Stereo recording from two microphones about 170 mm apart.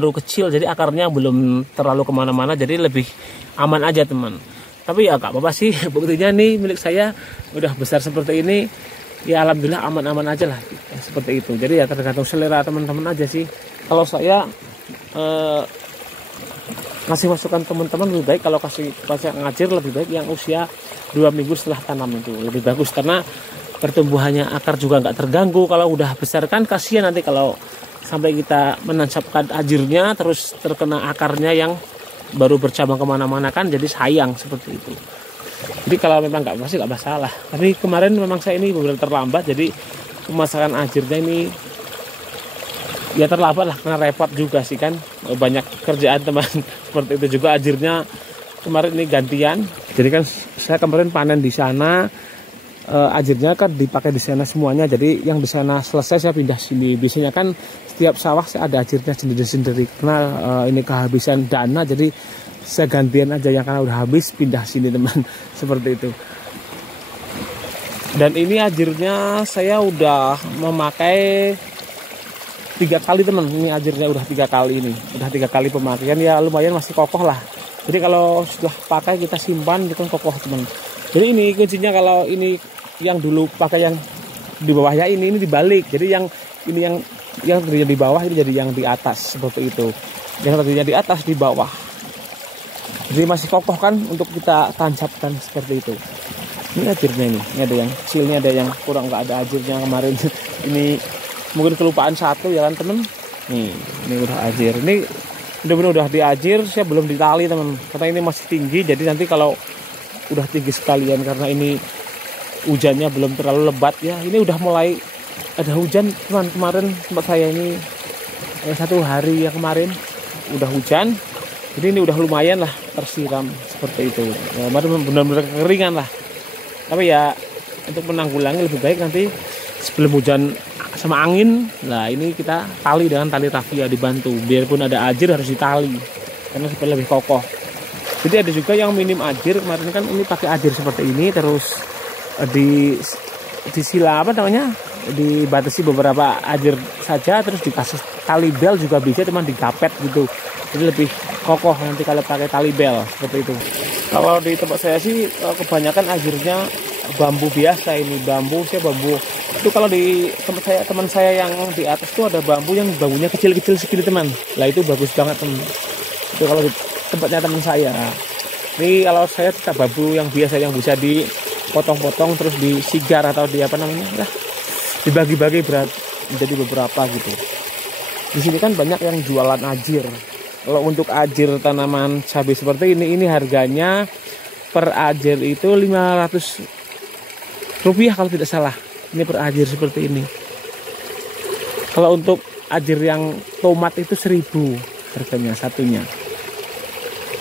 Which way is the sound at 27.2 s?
15° right (ahead or behind).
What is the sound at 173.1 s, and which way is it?
Speech, 5° left (ahead or behind).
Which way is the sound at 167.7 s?
20° left (ahead or behind).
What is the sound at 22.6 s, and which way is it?
Speech, 5° left (ahead or behind).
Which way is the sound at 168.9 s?
10° left (ahead or behind).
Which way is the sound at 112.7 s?
Centre (ahead or behind).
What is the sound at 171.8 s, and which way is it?
Speech, 10° right (ahead or behind).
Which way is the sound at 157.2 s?
5° left (ahead or behind).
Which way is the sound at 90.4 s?
20° right (ahead or behind).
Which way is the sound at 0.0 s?
Centre (ahead or behind).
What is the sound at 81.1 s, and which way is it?
Speech, 30° right (ahead or behind).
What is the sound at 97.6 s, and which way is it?
Speech, 15° right (ahead or behind).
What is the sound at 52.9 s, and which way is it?
Speech, 20° left (ahead or behind).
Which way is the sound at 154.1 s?
Centre (ahead or behind).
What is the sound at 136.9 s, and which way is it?
Speech, centre (ahead or behind).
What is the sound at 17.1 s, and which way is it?
Speech, 15° left (ahead or behind).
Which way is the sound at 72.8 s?
20° right (ahead or behind).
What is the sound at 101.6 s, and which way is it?
Speech, 30° right (ahead or behind).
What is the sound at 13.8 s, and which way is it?
Speech, 25° left (ahead or behind).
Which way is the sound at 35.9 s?
Centre (ahead or behind).